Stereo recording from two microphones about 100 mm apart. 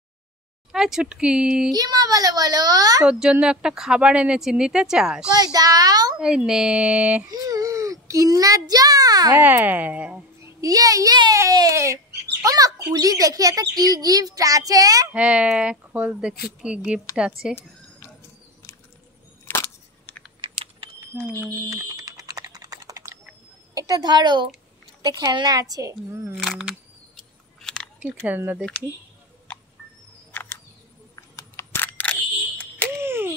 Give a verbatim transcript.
এই ছুটকি কি মা বলে বলো তোর জন্য একটা খাবার এনেছি নিতে চাস কই দাও এই নে কিন্নার জান হ্যাঁ ইয়ে ইয়ে ও মা খুলি দেখি এটা কি গিফট আছে হ্যাঁ খোল দেখি কি গিফট আছে হুম এটা ধরো এটা খেলনা আছে হুম কি খেলনা দেখি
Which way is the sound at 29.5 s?
15° left (ahead or behind).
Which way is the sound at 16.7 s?
10° right (ahead or behind).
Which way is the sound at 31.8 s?
15° left (ahead or behind).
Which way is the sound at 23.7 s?
40° right (ahead or behind).